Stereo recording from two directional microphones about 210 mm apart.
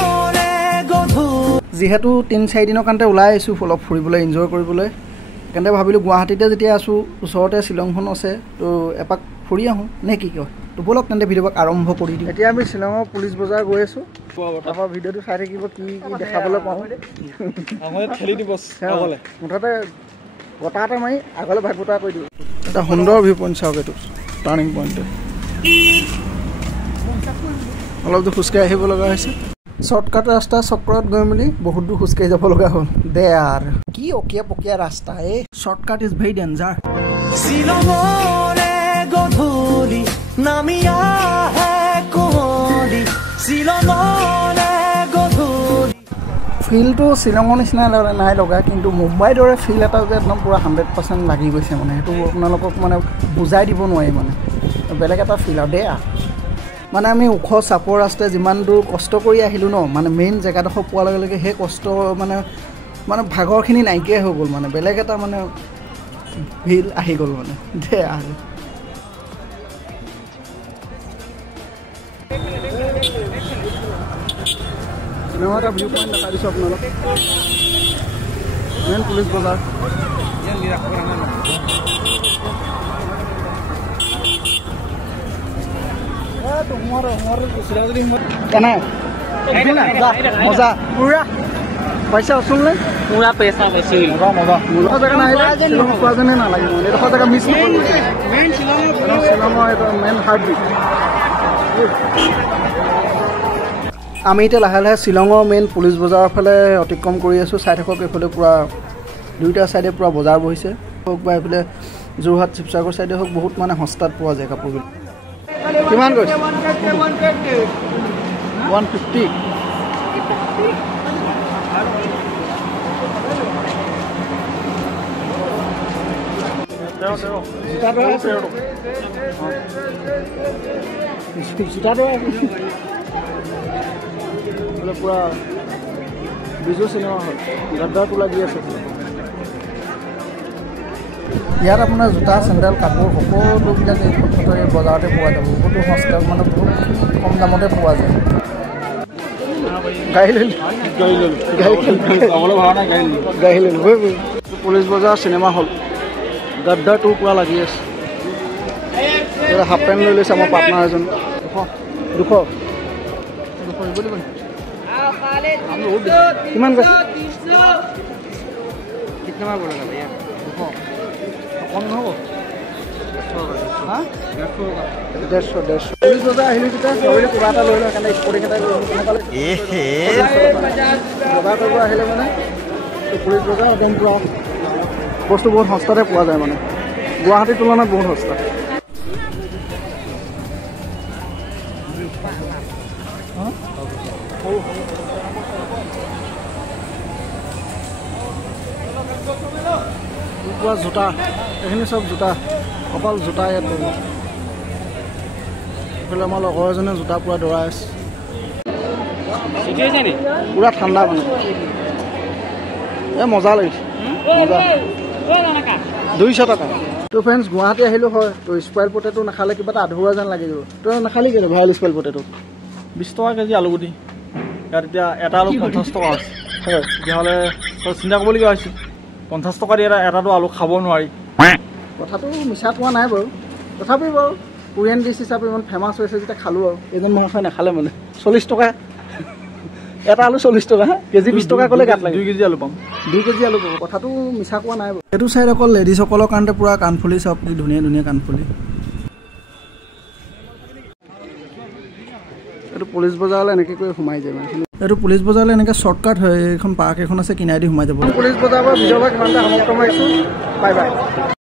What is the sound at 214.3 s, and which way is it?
A man's voice, 35° left (ahead or behind).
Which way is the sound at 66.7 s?
10° right (ahead or behind).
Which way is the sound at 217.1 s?
20° left (ahead or behind).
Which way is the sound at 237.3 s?
5° left (ahead or behind).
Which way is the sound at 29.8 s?
20° right (ahead or behind).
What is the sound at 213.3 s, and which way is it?
Speech, centre (ahead or behind).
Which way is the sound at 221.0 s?
35° left (ahead or behind).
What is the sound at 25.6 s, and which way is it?
Speech, 40° right (ahead or behind).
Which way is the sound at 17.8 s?
35° left (ahead or behind).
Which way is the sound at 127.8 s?
40° left (ahead or behind).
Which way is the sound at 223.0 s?
5° left (ahead or behind).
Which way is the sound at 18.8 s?
10° left (ahead or behind).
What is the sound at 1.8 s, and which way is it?
Speech, 10° right (ahead or behind).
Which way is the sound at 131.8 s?
25° left (ahead or behind).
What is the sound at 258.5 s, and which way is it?
Speech, 15° left (ahead or behind).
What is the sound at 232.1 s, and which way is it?
Speech, 20° left (ahead or behind).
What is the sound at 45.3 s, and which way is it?
Music, centre (ahead or behind).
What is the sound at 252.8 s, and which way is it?
Speech, 10° left (ahead or behind).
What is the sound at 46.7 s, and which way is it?
Speech, 15° right (ahead or behind).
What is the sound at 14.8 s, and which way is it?
Speech, 5° left (ahead or behind).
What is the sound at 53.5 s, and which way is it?
Speech, 10° right (ahead or behind).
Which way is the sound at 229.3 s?
10° left (ahead or behind).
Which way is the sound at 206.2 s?
Centre (ahead or behind).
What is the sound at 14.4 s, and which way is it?
Speech, 35° left (ahead or behind).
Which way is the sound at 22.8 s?
Centre (ahead or behind).